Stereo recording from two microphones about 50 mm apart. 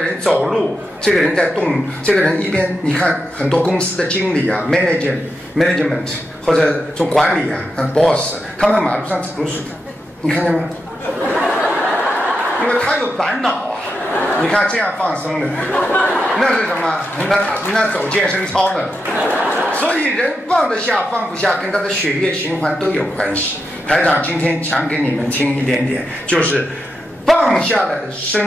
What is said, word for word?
人走路，这个人在动，这个人一边你看很多公司的经理啊 ，management management 或者这种管理啊 ，boss， 他们马路上走路是的，你看见吗？因为他有烦恼啊，你看这样放松的，那是什么？那那走健身操的。所以人放得下放不下，跟他的血液循环都有关系。台长今天讲给你们听一点点，就是放下了身。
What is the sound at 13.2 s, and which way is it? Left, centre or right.
Speech, centre.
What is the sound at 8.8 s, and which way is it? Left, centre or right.
Speech, left.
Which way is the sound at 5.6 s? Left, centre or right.
Centre.